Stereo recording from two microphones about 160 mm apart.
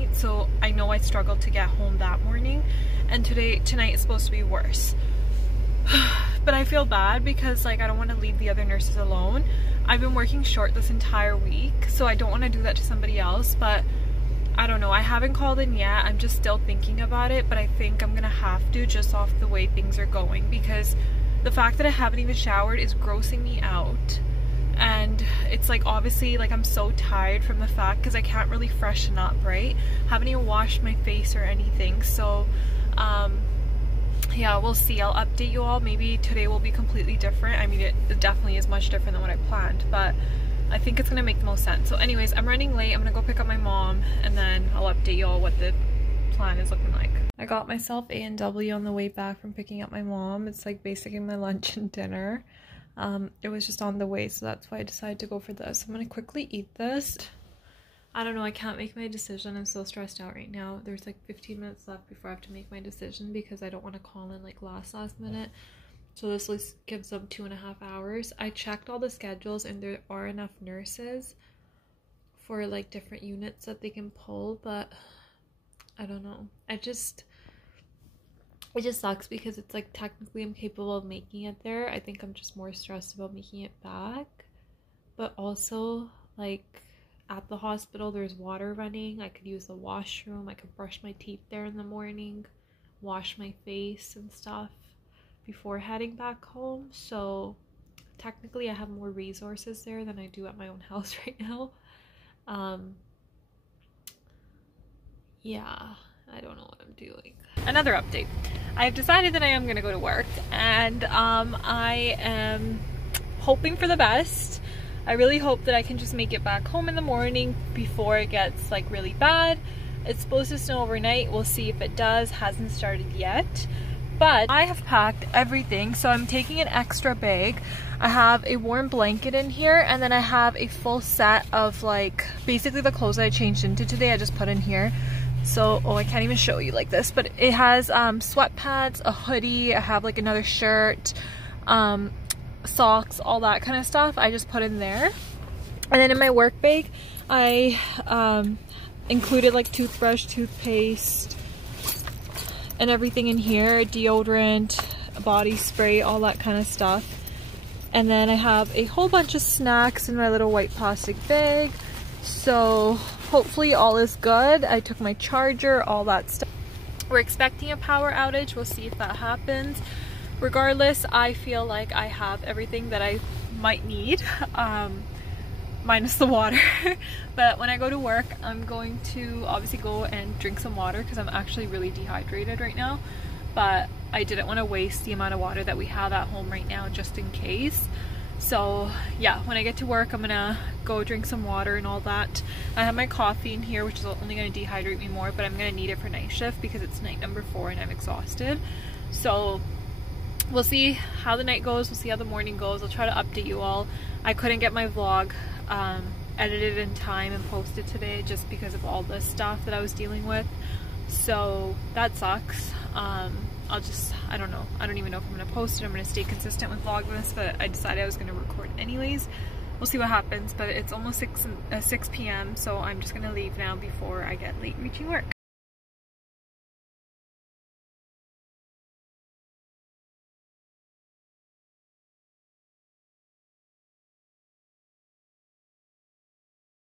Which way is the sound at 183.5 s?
10° right (ahead or behind).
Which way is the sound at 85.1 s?
30° left (ahead or behind).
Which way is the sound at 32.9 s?
5° right (ahead or behind).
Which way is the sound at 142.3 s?
30° right (ahead or behind).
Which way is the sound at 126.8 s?
20° right (ahead or behind).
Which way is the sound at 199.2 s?
10° right (ahead or behind).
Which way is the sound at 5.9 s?
10° right (ahead or behind).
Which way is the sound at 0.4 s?
5° right (ahead or behind).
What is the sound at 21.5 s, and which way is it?
Speech, 10° right (ahead or behind).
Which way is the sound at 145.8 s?
15° right (ahead or behind).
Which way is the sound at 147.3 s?
40° right (ahead or behind).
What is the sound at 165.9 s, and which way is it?
Speech, 15° right (ahead or behind).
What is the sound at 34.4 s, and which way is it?
A woman's voice, 5° right (ahead or behind).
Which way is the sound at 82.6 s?
35° left (ahead or behind).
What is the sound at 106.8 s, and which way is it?
Speech, centre (ahead or behind).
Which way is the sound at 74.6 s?
Centre (ahead or behind).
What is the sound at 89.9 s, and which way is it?
A woman's voice, centre (ahead or behind).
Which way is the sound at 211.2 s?
5° right (ahead or behind).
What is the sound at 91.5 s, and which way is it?
Speech, 35° left (ahead or behind).